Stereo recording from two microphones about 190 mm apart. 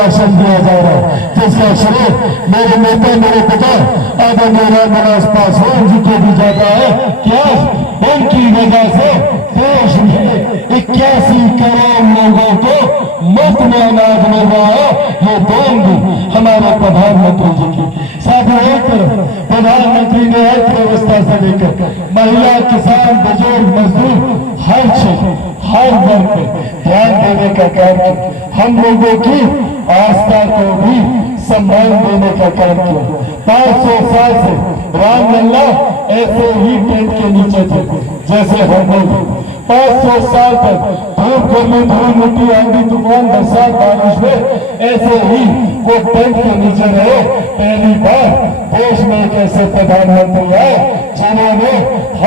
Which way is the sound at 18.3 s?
40° right (ahead or behind).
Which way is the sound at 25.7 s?
35° right (ahead or behind).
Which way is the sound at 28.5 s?
45° right (ahead or behind).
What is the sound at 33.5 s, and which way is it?
Speech, 40° right (ahead or behind).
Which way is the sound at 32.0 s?
40° right (ahead or behind).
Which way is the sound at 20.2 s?
40° right (ahead or behind).